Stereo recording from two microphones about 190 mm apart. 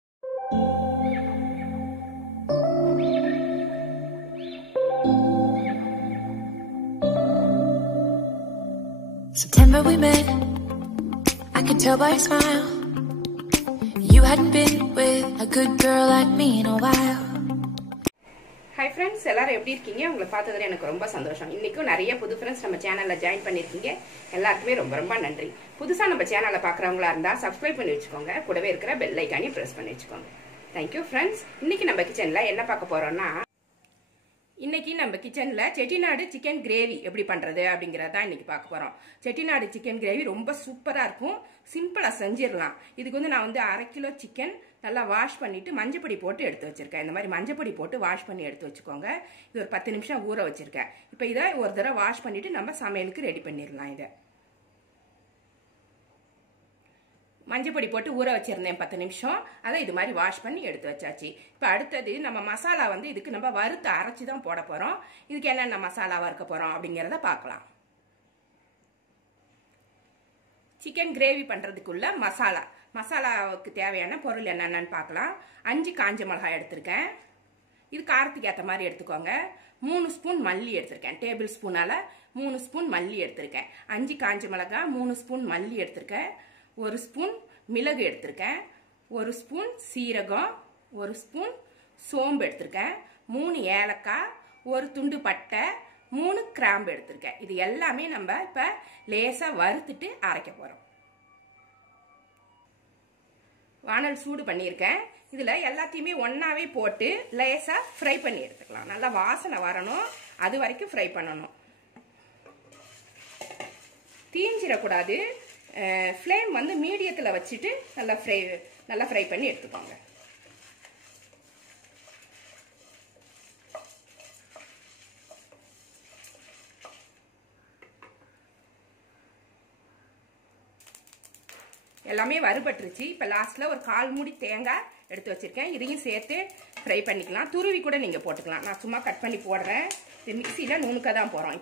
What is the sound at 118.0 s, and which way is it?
A woman's voice, 50° right (ahead or behind).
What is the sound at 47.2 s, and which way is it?
Speech, 65° right (ahead or behind).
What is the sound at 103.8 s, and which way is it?
A woman's voice, 65° right (ahead or behind).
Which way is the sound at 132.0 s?
60° right (ahead or behind).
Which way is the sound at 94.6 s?
70° right (ahead or behind).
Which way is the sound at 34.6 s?
70° right (ahead or behind).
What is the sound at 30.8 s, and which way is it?
A woman's voice, centre (ahead or behind).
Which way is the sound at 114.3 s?
55° right (ahead or behind).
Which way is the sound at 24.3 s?
Centre (ahead or behind).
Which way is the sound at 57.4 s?
65° right (ahead or behind).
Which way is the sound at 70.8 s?
70° right (ahead or behind).